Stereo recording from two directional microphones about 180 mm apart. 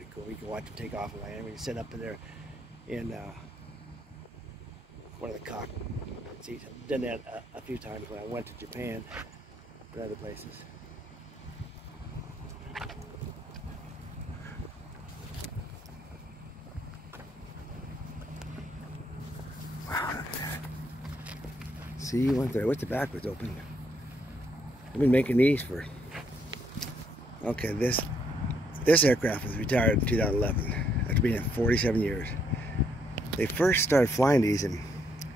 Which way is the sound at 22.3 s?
10° left (ahead or behind).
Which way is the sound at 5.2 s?
5° right (ahead or behind).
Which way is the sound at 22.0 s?
15° left (ahead or behind).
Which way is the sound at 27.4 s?
10° left (ahead or behind).